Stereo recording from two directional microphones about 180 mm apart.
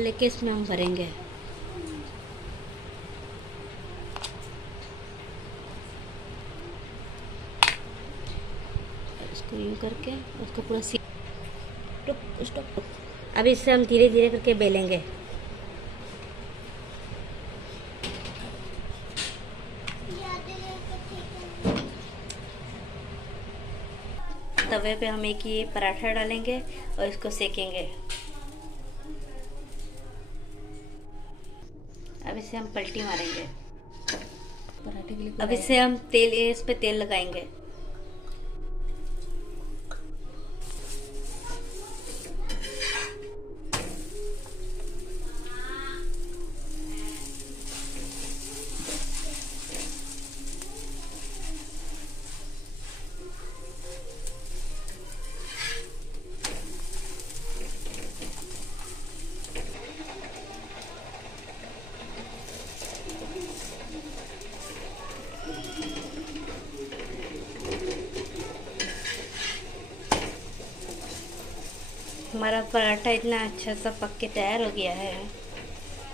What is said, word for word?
लेके इसमें हम भरेंगे। इसको यूँ करके उसको पूरा सी टुक टुक। अब इससे हम धीरे धीरे करके बेलेंगे। तवे पे हम एक ये पराठा डालेंगे और इसको सेकेंगे। अब इसे हम पलटी मारेंगे पराठे के लिए। अब इसे हम तेल इस पे तेल लगाएंगे। हमारा पराठा इतना अच्छा सा पक के तैयार हो गया है।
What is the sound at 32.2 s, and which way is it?
A woman's voice, centre (ahead or behind).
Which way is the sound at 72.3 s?
Centre (ahead or behind).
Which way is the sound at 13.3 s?
65° right (ahead or behind).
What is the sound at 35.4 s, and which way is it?
A woman's voice, centre (ahead or behind).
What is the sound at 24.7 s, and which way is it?
A woman's voice, centre (ahead or behind).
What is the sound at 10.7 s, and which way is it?
A woman's voice, 50° right (ahead or behind).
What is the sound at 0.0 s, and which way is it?
A woman's voice, 55° right (ahead or behind).